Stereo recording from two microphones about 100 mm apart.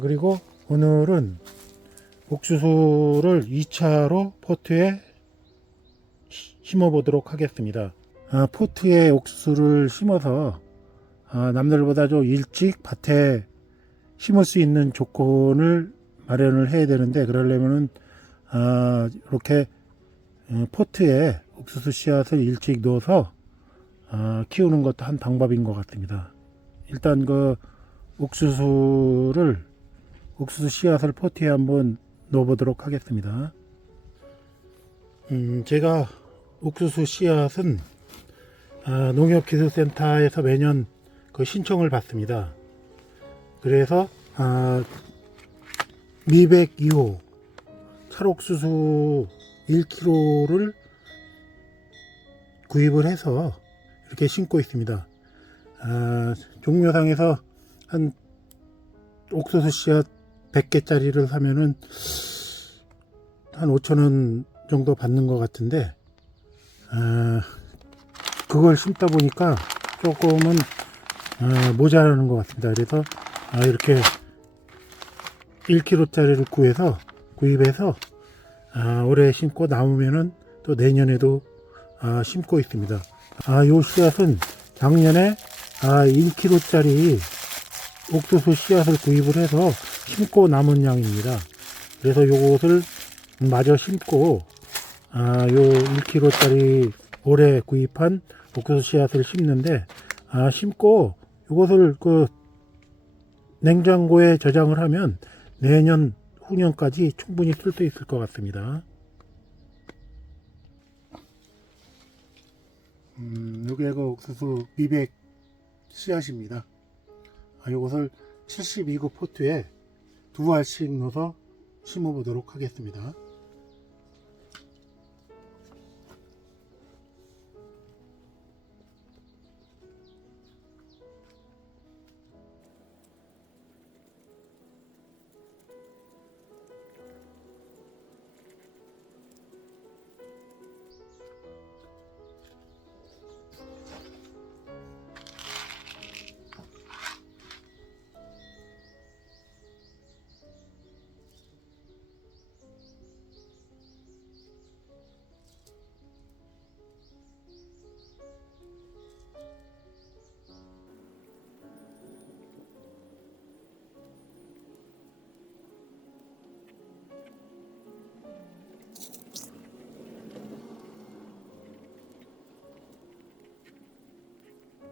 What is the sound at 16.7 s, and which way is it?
A man's voice, 35° right (ahead or behind).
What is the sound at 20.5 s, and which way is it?
Speech, 20° right (ahead or behind).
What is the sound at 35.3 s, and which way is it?
Speech, centre (ahead or behind).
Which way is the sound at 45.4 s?
Centre (ahead or behind).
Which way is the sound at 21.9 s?
30° right (ahead or behind).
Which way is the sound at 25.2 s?
20° right (ahead or behind).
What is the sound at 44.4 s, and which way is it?
Speech, 30° left (ahead or behind).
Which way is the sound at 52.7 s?
35° left (ahead or behind).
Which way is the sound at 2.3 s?
20° right (ahead or behind).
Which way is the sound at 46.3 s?
35° left (ahead or behind).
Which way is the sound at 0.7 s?
40° right (ahead or behind).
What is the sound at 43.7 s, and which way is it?
Speech, 10° left (ahead or behind).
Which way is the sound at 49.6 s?
35° left (ahead or behind).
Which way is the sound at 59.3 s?
35° left (ahead or behind).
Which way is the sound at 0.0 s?
55° right (ahead or behind).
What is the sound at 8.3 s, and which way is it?
A man's voice, 35° right (ahead or behind).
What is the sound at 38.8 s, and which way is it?
Speech, 15° left (ahead or behind).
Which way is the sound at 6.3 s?
10° right (ahead or behind).